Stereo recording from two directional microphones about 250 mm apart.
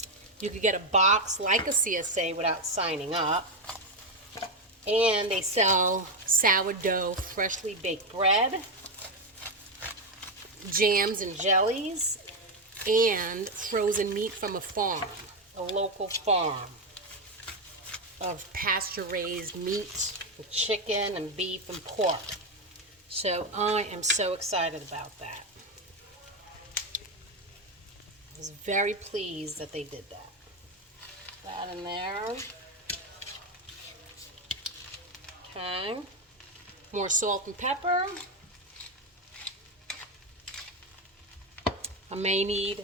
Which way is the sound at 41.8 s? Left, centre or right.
Right.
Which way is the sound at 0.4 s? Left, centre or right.
Right.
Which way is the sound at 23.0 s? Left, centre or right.
Right.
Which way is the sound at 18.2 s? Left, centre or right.
Right.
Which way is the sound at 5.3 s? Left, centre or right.
Right.